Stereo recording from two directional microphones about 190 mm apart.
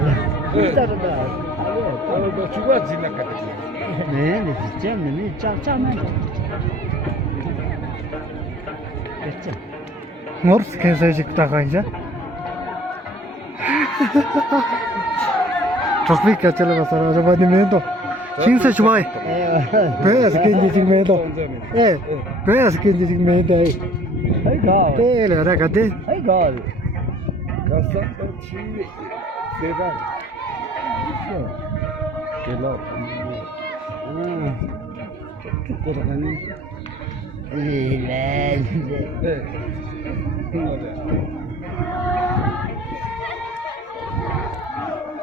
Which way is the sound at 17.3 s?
35° right (ahead or behind).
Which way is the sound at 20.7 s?
25° right (ahead or behind).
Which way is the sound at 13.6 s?
5° right (ahead or behind).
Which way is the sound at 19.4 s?
40° right (ahead or behind).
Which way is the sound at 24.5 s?
45° right (ahead or behind).